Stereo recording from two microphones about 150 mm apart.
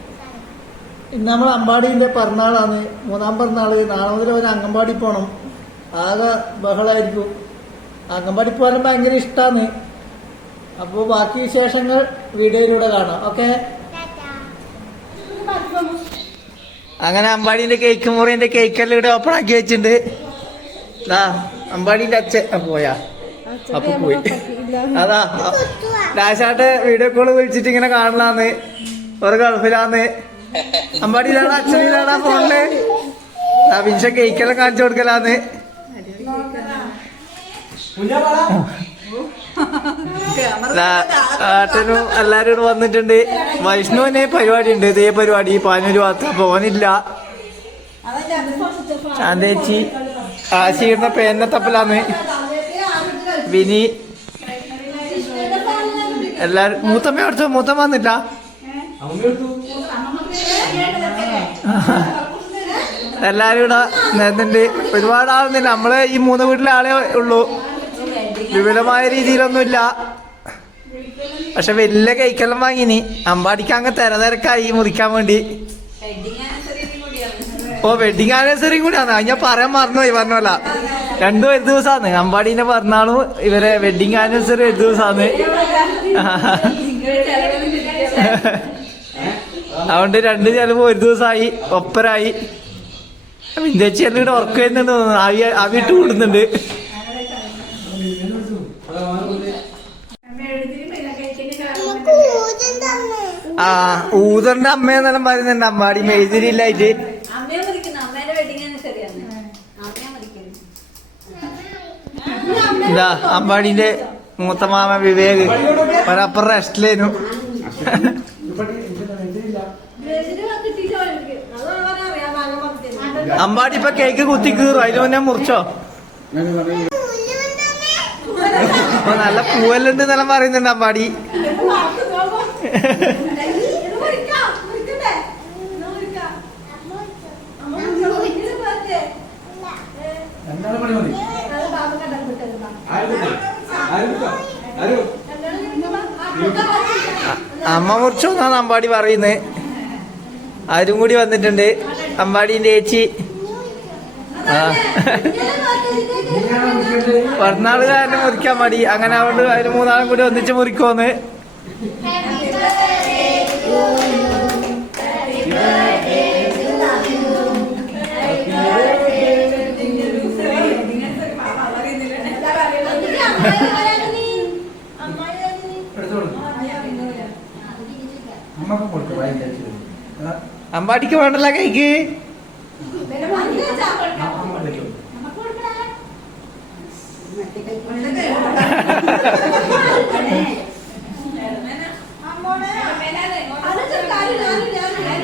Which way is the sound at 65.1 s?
15° left (ahead or behind).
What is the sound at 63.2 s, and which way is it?
A man's voice, 10° left (ahead or behind).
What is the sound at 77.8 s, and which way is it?
A man's voice, 10° left (ahead or behind).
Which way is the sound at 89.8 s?
5° left (ahead or behind).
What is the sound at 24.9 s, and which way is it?
A man's voice, 10° right (ahead or behind).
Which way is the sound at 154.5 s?
5° left (ahead or behind).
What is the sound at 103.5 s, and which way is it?
Speech, 5° left (ahead or behind).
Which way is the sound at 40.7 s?
5° left (ahead or behind).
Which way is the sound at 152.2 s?
5° left (ahead or behind).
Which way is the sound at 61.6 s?
10° left (ahead or behind).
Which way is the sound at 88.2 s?
15° left (ahead or behind).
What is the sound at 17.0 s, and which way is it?
A man's voice, 20° left (ahead or behind).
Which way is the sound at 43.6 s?
10° left (ahead or behind).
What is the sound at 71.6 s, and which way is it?
A man's voice, 15° left (ahead or behind).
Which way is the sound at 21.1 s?
5° right (ahead or behind).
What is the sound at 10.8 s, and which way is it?
Speech, 30° left (ahead or behind).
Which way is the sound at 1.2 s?
30° left (ahead or behind).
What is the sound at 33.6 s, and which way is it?
A man's voice, 10° right (ahead or behind).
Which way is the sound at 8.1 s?
30° left (ahead or behind).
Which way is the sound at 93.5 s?
5° left (ahead or behind).